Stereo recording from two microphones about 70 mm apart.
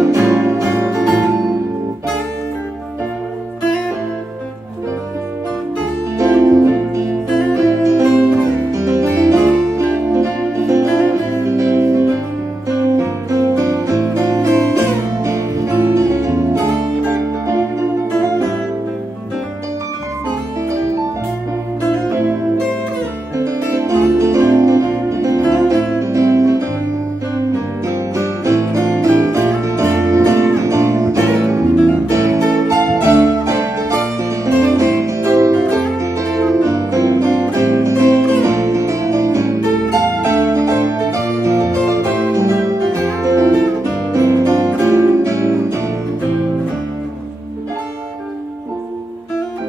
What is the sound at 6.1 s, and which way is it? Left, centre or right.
Music, right.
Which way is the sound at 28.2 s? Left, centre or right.
Right.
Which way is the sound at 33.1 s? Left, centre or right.
Right.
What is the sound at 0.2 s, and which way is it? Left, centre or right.
Music, right.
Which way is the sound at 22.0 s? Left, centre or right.
Right.